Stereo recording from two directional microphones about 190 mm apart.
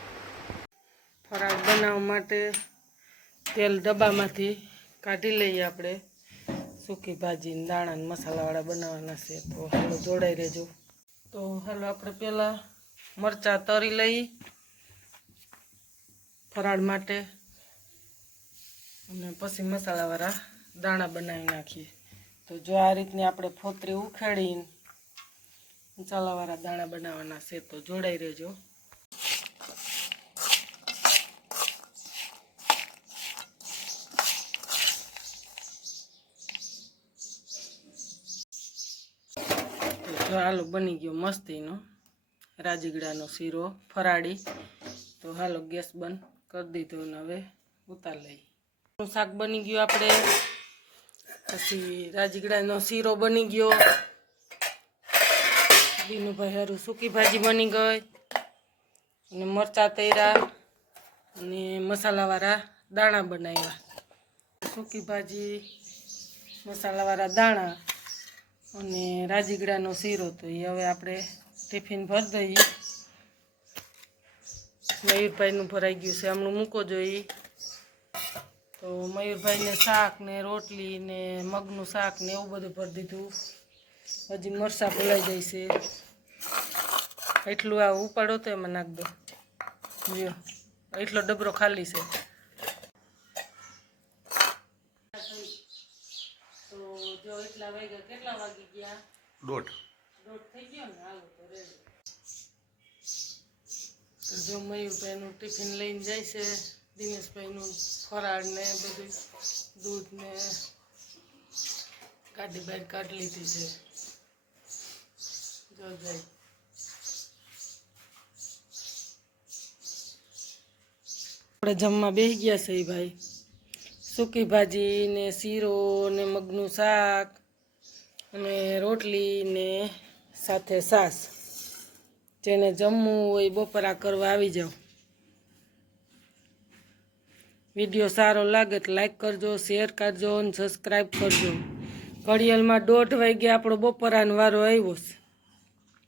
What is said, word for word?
ફરાળ બનાવવા માટે તેલ ડબ્બામાંથી કાઢી લઈએ આપણે. સૂકી ભાજીને દાણા મસાલાવાળા બનાવવાના છે, તો હાલો જોડાઈ રહેજો. તો હાલો આપણે પહેલાં મરચાં તરી લઈ ફરાળ માટે, અને પછી મસાલાવાળા દાણા બનાવી નાખીએ. તો જો આ રીતની આપણે ફોતરી ઉખેડીને મસાલાવાળા દાણા બનાવવાના છે, તો જોડાઈ રહેજો. તો હાલો બની ગયો મસ્તીનો રાજગીરાનો શીરો ફરાળી. તો હાલો ગેસ બંધ કરી દીધો ને હવે ઉતાર લઈ. શાક બની ગયું આપણે, પછી રાજગીરાનો શીરો બની ગયો, દીનુભાઈ હારું સૂકી ભાજી બની ગઈ, અને મરચાં તૈરા અને મસાલાવાળા દાણા બનાવ્યા. સૂકી ભાજી, મસાલાવાળા દાણા અને રાજગીરાનો શીરો. તો એ હવે આપણે ટિફિન ભરી દઈએ. મયુરભાઈનું ભરાઈ ગયું છે, હમણાં મૂકો જોઈએ. તો મયુરભાઈને શાક ને રોટલી ને મગનું શાક ને એવું બધું ભરી દીધું. હજી મરચાં ભૂલાઈ જાય છે, એટલું આ ઉપાડો તો એમાં નાખ દો. જો એટલો ડબરો ખાલી છે. તો જો એટલા વાગ્યા, કેટલા વાગી ગયા? દોઢ દોઢ થઈ ગયો ને. હાલો તો રેડી. જો મયુરભાઈનું ટિફિન લઈને જાય છે, દિનેશભાઈનું ફરાળ ને બધું દૂધ ને ગાડી બહાર કાઢી લીધી છે. જો જાય આપણે જમવા બેસી ગયા છે ભાઈ. સૂકી ભાજી ને શીરો ને મગનું શાક અને રોટલી ને સાથે છાશ. જેને જમવું હોય બપોરા કરવા આવી જાઓ. વિડીયો સારો લાગે તો લાઈક કરજો, શેર કરજો અને સબસ્ક્રાઈબ કરજો. ઘડિયાળમાં દોઢ વાગે આપણો બપોરાનો વારો આવ્યો છે.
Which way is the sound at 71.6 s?
10° right (ahead or behind).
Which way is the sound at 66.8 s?
10° right (ahead or behind).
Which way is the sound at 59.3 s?
5° right (ahead or behind).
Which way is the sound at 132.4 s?
15° right (ahead or behind).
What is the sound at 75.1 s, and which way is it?
Cutlery, 5° right (ahead or behind).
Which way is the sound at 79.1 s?
Centre (ahead or behind).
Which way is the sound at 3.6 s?
Centre (ahead or behind).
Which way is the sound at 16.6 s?
5° left (ahead or behind).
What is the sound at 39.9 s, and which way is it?
Speech, 5° right (ahead or behind).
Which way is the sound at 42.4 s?
Centre (ahead or behind).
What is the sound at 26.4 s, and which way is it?
Speech, 15° left (ahead or behind).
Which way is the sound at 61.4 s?
5° right (ahead or behind).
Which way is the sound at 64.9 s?
5° right (ahead or behind).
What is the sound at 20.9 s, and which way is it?
Speech, centre (ahead or behind).